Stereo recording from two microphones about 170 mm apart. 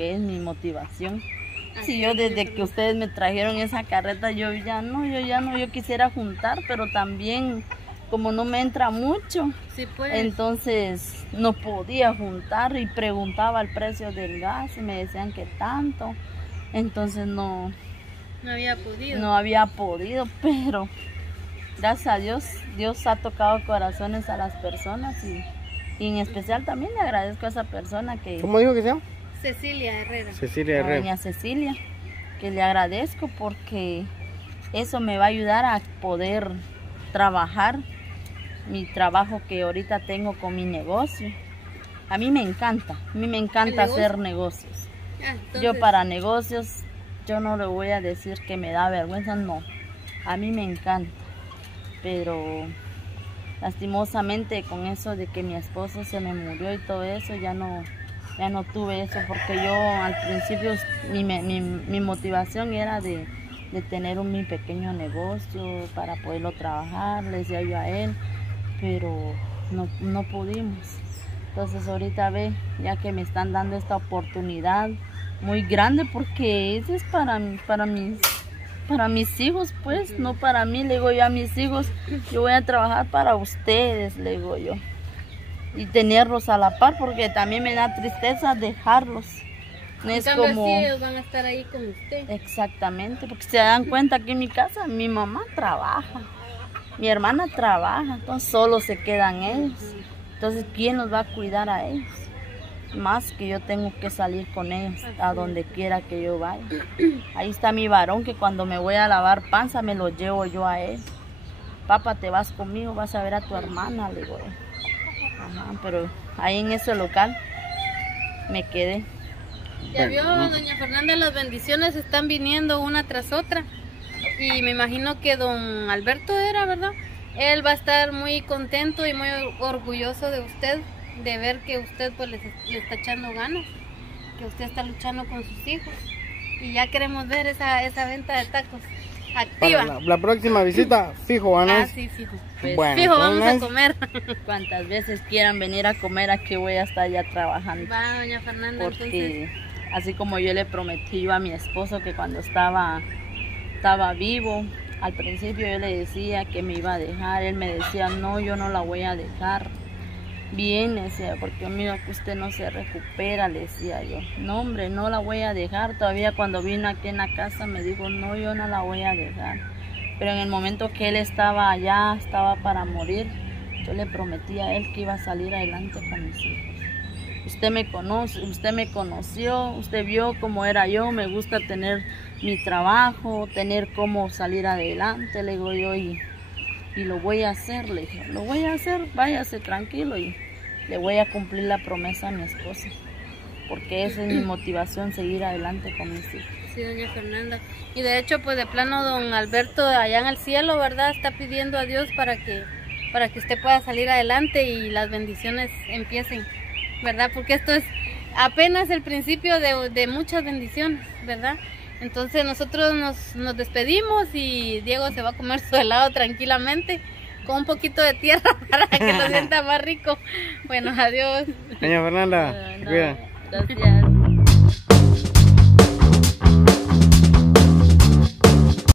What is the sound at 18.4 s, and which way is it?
Speech, 90° right.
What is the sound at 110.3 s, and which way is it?
Speech, 10° right (ahead or behind).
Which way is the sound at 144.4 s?
90° left.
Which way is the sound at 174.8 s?
5° left (ahead or behind).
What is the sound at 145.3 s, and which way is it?
Speech, 75° left (ahead or behind).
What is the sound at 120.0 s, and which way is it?
Speech, 70° right (ahead or behind).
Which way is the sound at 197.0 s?
90° right.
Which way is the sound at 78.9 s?
10° left (ahead or behind).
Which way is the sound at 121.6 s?
20° left (ahead or behind).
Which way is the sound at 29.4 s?
90° right.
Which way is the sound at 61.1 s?
Centre (ahead or behind).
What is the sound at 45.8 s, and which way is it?
Speech, centre (ahead or behind).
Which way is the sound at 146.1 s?
10° left (ahead or behind).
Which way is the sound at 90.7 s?
70° right (ahead or behind).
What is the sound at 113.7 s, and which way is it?
Speech, 10° right (ahead or behind).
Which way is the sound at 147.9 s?
70° right (ahead or behind).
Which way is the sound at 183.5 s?
15° left (ahead or behind).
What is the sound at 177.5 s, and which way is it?
Speech, centre (ahead or behind).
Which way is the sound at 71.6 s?
5° right (ahead or behind).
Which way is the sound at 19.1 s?
5° right (ahead or behind).